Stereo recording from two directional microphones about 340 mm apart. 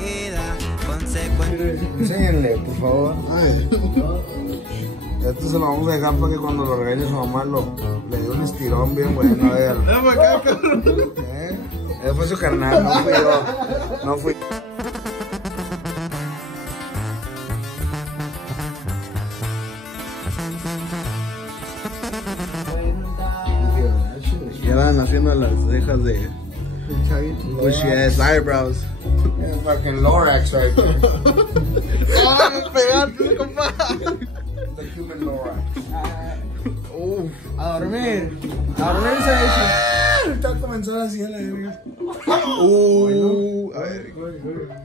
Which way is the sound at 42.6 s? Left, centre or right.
Centre.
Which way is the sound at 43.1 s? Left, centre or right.
Centre.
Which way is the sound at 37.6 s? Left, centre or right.
Centre.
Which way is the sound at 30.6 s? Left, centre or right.
Centre.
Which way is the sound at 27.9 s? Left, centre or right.
Centre.